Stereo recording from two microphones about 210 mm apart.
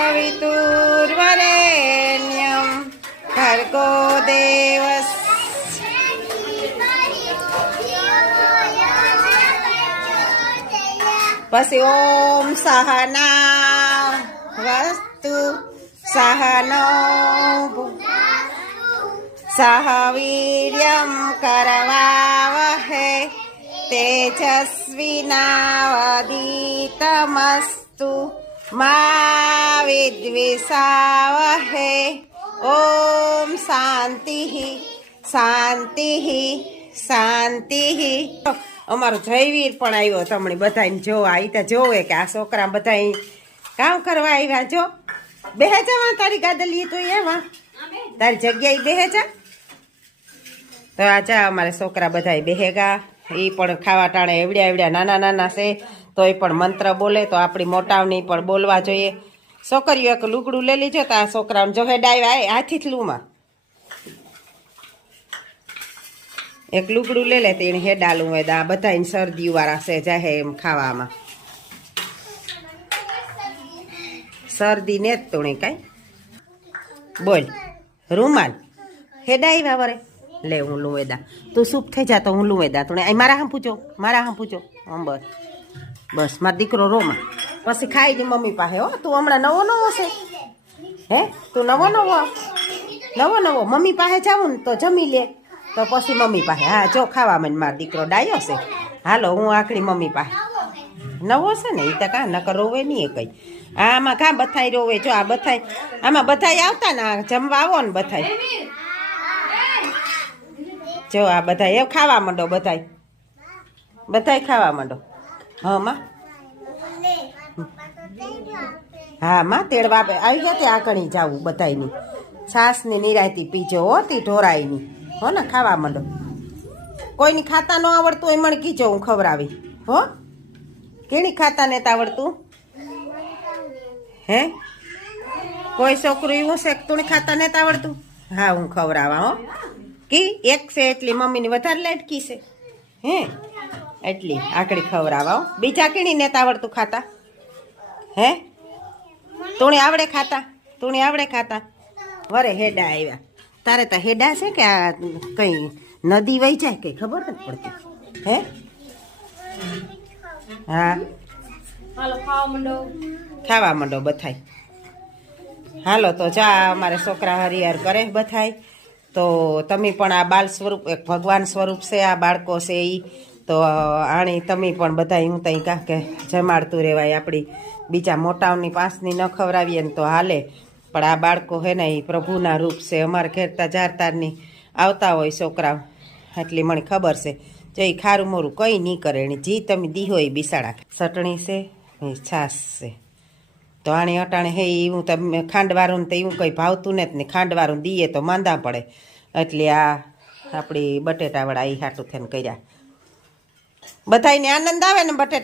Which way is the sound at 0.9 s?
5° right (ahead or behind).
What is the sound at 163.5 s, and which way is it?
Speech, 5° right (ahead or behind).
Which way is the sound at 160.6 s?
10° left (ahead or behind).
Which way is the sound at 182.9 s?
Centre (ahead or behind).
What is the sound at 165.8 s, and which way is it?
Speech, 5° right (ahead or behind).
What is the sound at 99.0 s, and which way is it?
A woman's voice, centre (ahead or behind).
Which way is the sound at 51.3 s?
Centre (ahead or behind).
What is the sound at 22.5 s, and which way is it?
Carnatic music, centre (ahead or behind).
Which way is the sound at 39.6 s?
5° left (ahead or behind).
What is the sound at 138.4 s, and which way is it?
Speech, 20° left (ahead or behind).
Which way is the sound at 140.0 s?
5° left (ahead or behind).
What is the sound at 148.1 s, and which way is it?
A woman's voice, centre (ahead or behind).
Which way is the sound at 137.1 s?
65° left (ahead or behind).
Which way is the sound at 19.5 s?
5° right (ahead or behind).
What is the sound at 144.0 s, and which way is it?
A woman's voice, 5° right (ahead or behind).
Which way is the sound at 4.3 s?
Centre (ahead or behind).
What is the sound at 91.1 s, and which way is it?
Speech, 15° left (ahead or behind).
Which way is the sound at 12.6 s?
5° left (ahead or behind).